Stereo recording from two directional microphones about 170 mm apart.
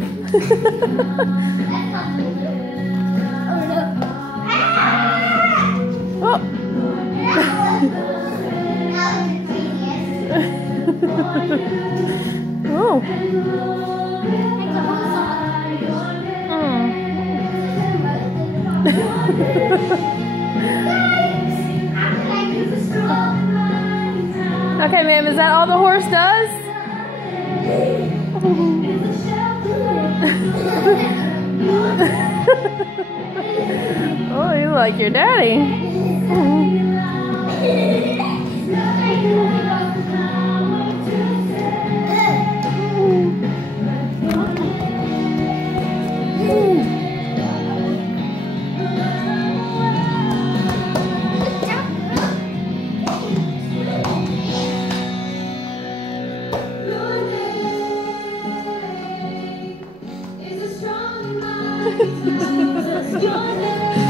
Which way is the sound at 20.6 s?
20° right (ahead or behind).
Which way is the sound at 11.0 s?
15° right (ahead or behind).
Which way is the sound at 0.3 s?
20° right (ahead or behind).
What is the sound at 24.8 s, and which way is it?
A woman's voice, 20° right (ahead or behind).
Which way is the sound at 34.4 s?
15° right (ahead or behind).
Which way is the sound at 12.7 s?
15° right (ahead or behind).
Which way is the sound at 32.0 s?
20° right (ahead or behind).